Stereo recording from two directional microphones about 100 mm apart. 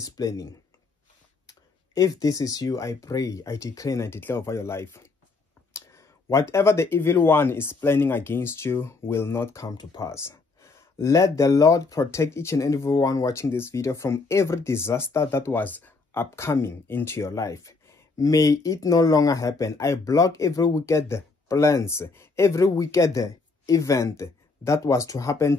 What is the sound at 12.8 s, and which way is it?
Speech, 30° left (ahead or behind).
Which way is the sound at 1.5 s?
35° left (ahead or behind).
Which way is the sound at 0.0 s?
35° left (ahead or behind).